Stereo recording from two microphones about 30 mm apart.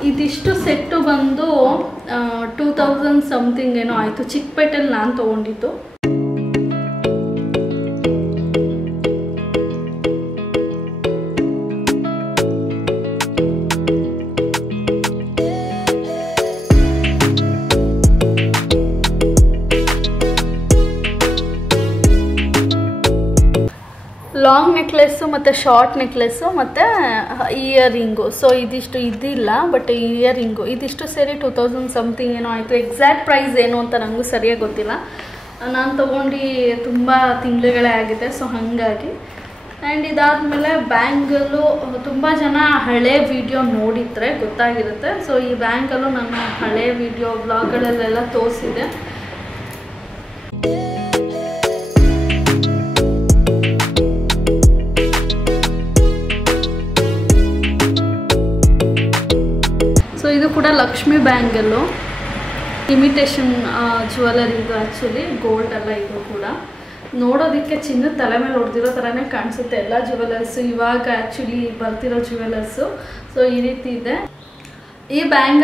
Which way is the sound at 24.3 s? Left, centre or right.
Left.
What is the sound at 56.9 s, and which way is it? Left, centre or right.
Music, centre.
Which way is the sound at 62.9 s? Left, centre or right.
Centre.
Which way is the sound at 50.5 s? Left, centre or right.
Centre.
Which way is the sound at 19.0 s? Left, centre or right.
Centre.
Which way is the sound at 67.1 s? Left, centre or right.
Centre.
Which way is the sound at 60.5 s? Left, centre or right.
Centre.